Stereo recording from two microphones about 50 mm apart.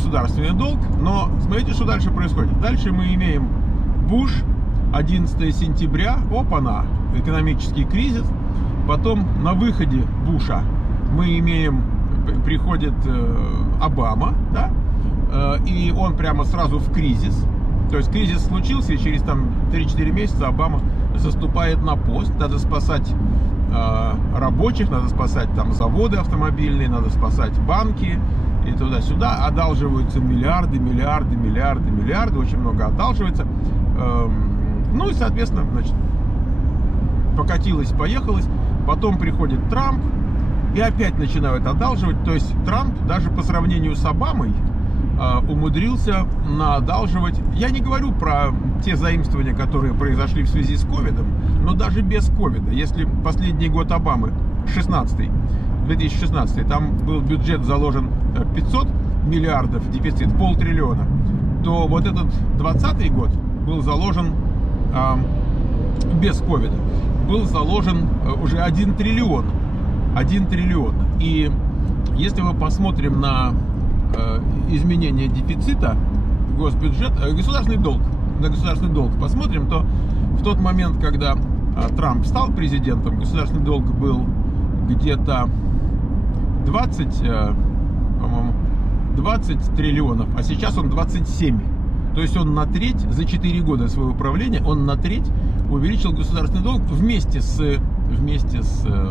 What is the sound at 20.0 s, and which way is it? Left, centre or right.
Speech, centre.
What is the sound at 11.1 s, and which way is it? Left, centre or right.
Speech, centre.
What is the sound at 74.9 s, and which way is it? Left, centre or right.
Speech, left.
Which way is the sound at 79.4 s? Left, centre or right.
Centre.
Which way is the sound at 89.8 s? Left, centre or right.
Left.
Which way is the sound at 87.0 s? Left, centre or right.
Centre.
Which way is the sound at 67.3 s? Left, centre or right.
Left.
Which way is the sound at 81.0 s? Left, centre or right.
Centre.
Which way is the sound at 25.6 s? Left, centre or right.
Centre.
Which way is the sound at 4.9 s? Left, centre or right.
Centre.